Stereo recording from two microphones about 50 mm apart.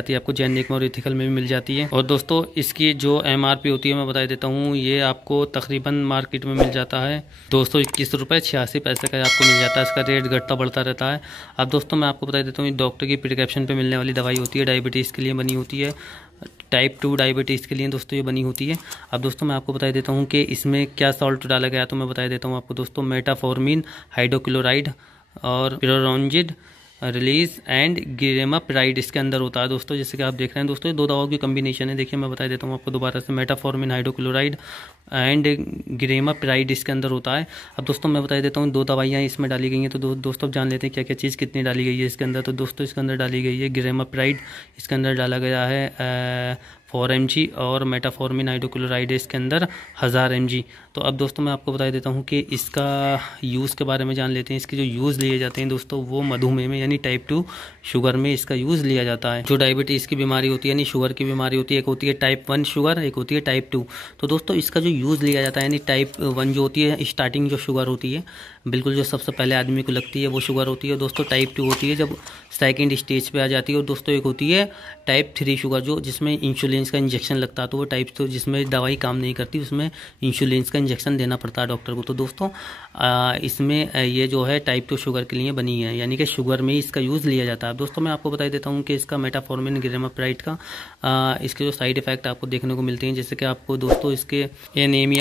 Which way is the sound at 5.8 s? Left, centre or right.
Centre.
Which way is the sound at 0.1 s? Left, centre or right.
Centre.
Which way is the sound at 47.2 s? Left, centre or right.
Right.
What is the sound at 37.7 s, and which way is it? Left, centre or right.
Speech, right.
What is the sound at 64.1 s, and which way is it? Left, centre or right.
Speech, centre.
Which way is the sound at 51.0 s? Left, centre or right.
Centre.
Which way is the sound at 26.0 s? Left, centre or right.
Right.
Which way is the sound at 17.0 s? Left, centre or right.
Centre.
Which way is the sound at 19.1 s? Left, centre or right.
Right.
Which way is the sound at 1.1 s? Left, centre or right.
Centre.